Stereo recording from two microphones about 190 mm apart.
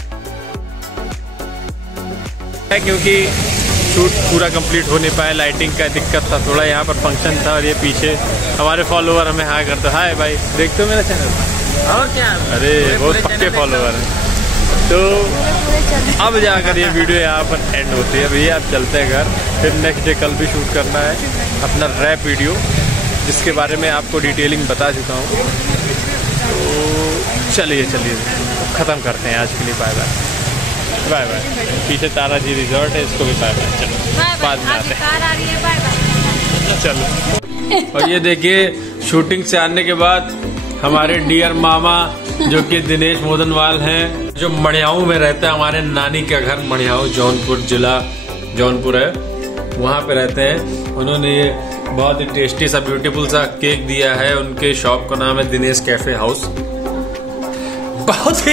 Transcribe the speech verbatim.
क्योंकि शूट पूरा कंप्लीट हो नहीं पाया, लाइटिंग का दिक्कत था थोड़ा, यहाँ पर फंक्शन था और ये पीछे हमारे फॉलोवर हमें हाई करते। हाय भाई, देखते हो मेरा चैनल? और क्या, अरे बहुत पक्के फॉलोवर हैं। तो अब जाकर ये वीडियो यहाँ पर एंड होती है। भैया आप चलते हैं घर, फिर नेक्स्ट डे कल भी शूट करना है अपना रैप वीडियो, जिसके बारे में आपको डिटेलिंग बता चुका हूँ। तो चलिए चलिए ख़त्म करते हैं आज के लिए। Bye bye bye bye. पीछे तारा जी रिजॉर्ट है, इसको भी बाय बाय। चलो बाद में आते हैं। चलो, और ये देखिए शूटिंग से आने के बाद हमारे डियर मामा जो कि दिनेश मोदनवाल हैं, जो मड़ियाऊ में रहते हैं, हमारे नानी का घर मड़ियाऊ जौनपुर जिला जौनपुर है, वहाँ पे रहते हैं। उन्होंने ये बहुत ही टेस्टी सा ब्यूटीफुल सा केक दिया है। उनके शॉप का नाम है दिनेश कैफे हाउस। बहुत ही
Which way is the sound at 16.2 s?
5° right (ahead or behind).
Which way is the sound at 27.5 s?
5° right (ahead or behind).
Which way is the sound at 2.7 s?
Centre (ahead or behind).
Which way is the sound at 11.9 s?
15° left (ahead or behind).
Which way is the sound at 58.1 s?
Centre (ahead or behind).